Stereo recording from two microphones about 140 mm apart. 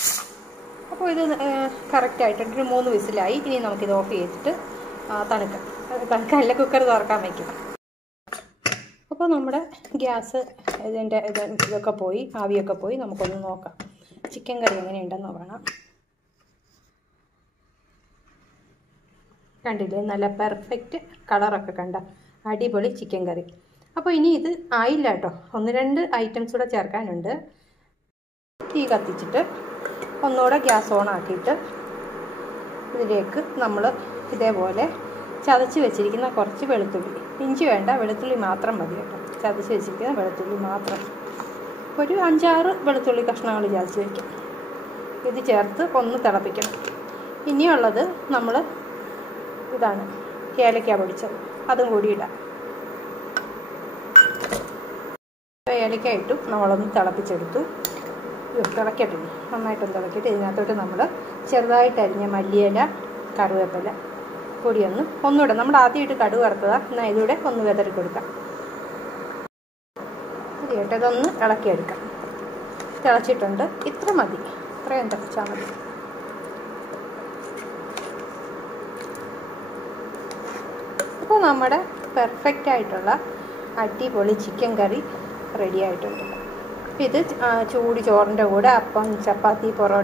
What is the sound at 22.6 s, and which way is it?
A woman's voice, centre (ahead or behind).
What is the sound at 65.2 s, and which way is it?
A woman's voice, 5° right (ahead or behind).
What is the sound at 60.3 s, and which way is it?
A woman's voice, 20° right (ahead or behind).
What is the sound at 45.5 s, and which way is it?
A woman's voice, 10° right (ahead or behind).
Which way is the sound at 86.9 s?
5° right (ahead or behind).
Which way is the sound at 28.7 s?
10° right (ahead or behind).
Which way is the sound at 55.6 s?
10° right (ahead or behind).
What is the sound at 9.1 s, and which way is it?
A woman's voice, 5° right (ahead or behind).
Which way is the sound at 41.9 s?
10° right (ahead or behind).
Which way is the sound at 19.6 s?
Centre (ahead or behind).